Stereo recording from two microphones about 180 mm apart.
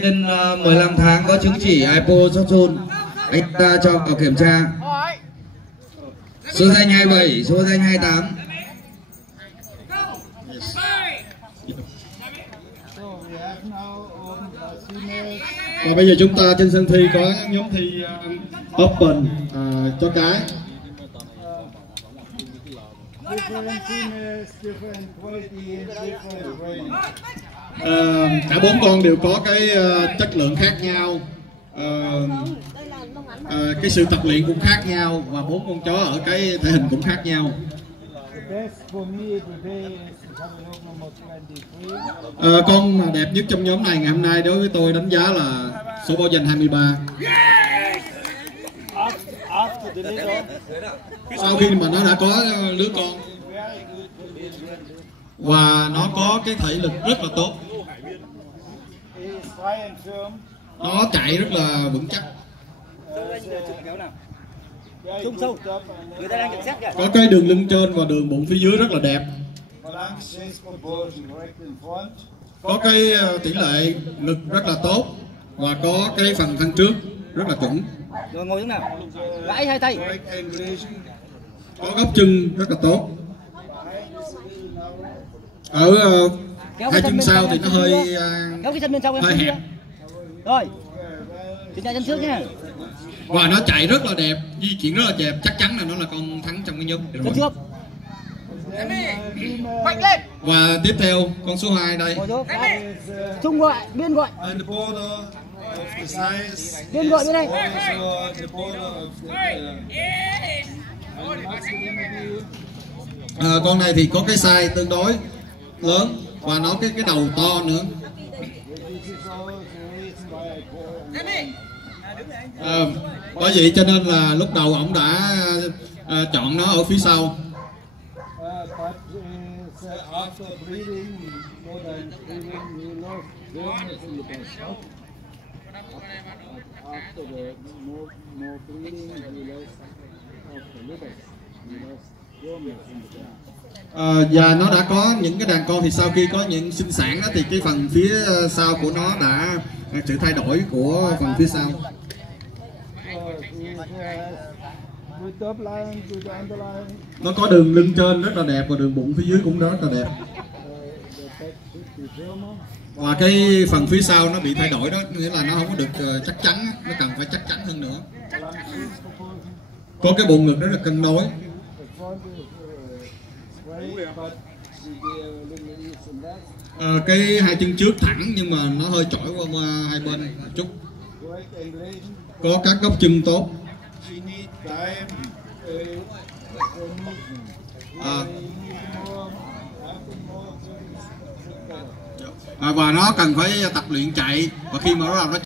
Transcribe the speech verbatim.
Trên uh, mười lăm tháng có chứng chỉ i pê o Samsung. Anh ta cho vào kiểm tra. Số danh hai mươi bảy, số danh hai mươi tám. Và bây giờ chúng ta trên sân thi có nhóm thi uh, Open uh, cho cái. Uh, cả bốn con đều có cái uh, chất lượng khác nhau, uh, uh, cái sự tập luyện cũng khác nhau, và bốn con chó ở cái thể hình cũng khác nhau. Uh, con đẹp nhất trong nhóm này ngày hôm nay đối với tôi đánh giá là số báo danh hai mươi ba. Sau khi mà nó đã có đứa con và nó có cái thể lực rất là tốt, nó chạy rất là vững chắc. Có cái đường lưng trên và đường bụng phía dưới rất là đẹp. Có cái tỷ lệ ngực rất là tốt và có cái phần thân trước rất là chuẩn. Rồi ngồi xuống nào, gãy hai tay. Có góc chân rất là tốt. Ở uh, hai chân sau thì nó hơi uh, kéo cái chân bên trong hơi hẹp. Rồi, kiểm tra chân trước nha. Và nó chạy rất là đẹp, di chuyển rất là đẹp, chắc chắn là nó là con thắng trong cái nhóm. Chân trước. Và tiếp theo con số hai đây. Trung gọi, biên gọi. Biên gọi bên đây. À, con này thì có cái size tương đối lớn và nó cái cái đầu to nữa. À, bởi vậy cho nên là lúc đầu ổng đã à, chọn nó ở phía sau. À, và nó đã có những cái đàn con thì sau khi có những sinh sản đó thì cái phần phía sau của nó đã sự thay đổi của phần phía sau. Nó có đường lưng trên rất là đẹp và đường bụng phía dưới cũng rất là đẹp. Và cái phần phía sau nó bị thay đổi đó, nghĩa là nó không có được chắc chắn, nó cần phải chắc chắn hơn nữa. Có cái bộ ngực rất là cân đối. À, cái hai chân trước thẳng nhưng mà nó hơi chỏi qua hai bên một chút. Có các góc chân tốt. À, à, và nó cần phải tập luyện chạy, và khi mà nó làm nó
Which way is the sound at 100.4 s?
60° left (ahead or behind).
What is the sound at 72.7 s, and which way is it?
A man's voice, 50° left (ahead or behind).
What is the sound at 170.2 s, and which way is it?
Speech, 60° left (ahead or behind).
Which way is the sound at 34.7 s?
25° left (ahead or behind).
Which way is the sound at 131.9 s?
65° left (ahead or behind).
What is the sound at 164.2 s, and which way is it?
Speech, 65° left (ahead or behind).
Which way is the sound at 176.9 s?
55° left (ahead or behind).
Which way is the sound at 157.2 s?
15° left (ahead or behind).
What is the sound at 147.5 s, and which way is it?
Speech, 45° left (ahead or behind).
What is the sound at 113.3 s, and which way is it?
A man's voice, 65° left (ahead or behind).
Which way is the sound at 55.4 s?
55° left (ahead or behind).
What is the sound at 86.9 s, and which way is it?
Speech, 55° left (ahead or behind).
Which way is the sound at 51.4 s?
55° left (ahead or behind).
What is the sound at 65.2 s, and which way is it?
A man's voice, 45° left (ahead or behind).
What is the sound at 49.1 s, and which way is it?
Chatter, 50° right (ahead or behind).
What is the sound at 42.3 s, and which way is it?
A man's voice, 55° left (ahead or behind).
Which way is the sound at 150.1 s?
50° left (ahead or behind).